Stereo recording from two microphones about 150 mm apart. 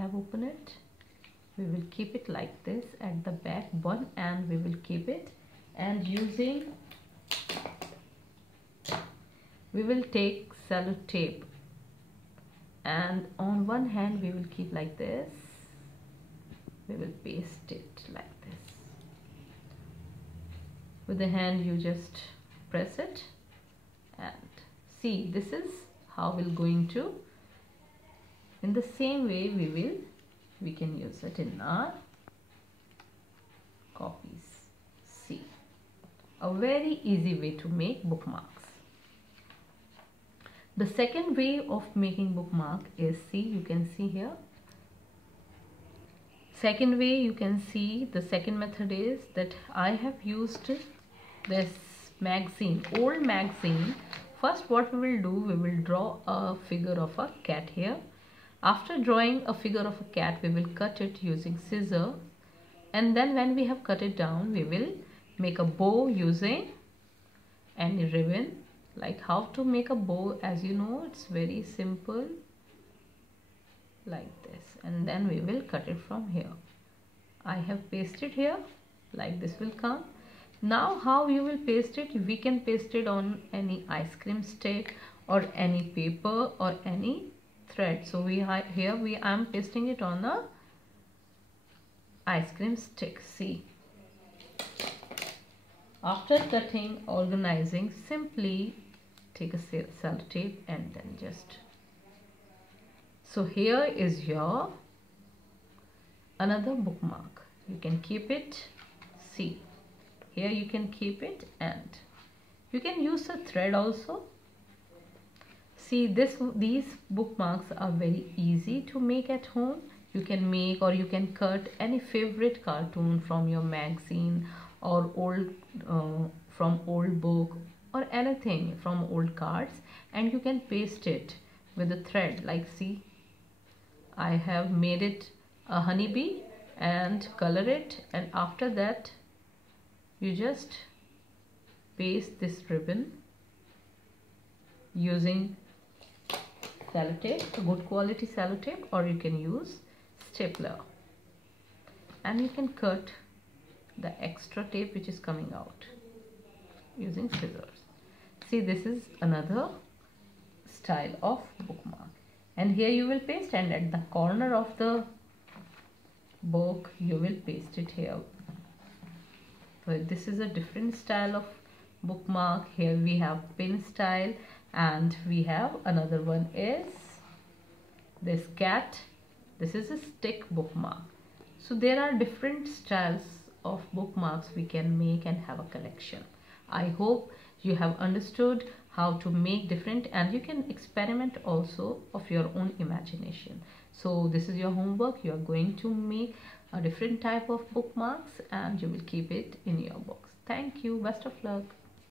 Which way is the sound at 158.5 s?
5° left (ahead or behind).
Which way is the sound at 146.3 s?
40° left (ahead or behind).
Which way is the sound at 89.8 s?
Centre (ahead or behind).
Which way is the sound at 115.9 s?
Centre (ahead or behind).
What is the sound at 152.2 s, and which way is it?
Speech, 5° left (ahead or behind).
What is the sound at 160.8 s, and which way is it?
A woman's voice, 15° left (ahead or behind).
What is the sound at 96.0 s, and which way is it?
Speech, 30° left (ahead or behind).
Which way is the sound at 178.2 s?
10° left (ahead or behind).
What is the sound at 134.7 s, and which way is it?
A woman's voice, centre (ahead or behind).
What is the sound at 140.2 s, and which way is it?
Speech, 5° left (ahead or behind).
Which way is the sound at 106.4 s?
Centre (ahead or behind).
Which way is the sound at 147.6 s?
20° left (ahead or behind).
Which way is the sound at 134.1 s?
Centre (ahead or behind).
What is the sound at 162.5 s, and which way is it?
A woman's voice, 15° left (ahead or behind).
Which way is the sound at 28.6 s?
15° left (ahead or behind).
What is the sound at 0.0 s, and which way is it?
A woman's voice, 5° left (ahead or behind).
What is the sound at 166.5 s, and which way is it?
A woman's voice, 15° left (ahead or behind).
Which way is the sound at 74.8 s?
Centre (ahead or behind).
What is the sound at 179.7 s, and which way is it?
Speech, 5° left (ahead or behind).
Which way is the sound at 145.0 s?
10° left (ahead or behind).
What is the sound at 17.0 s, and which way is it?
A woman's voice, 10° left (ahead or behind).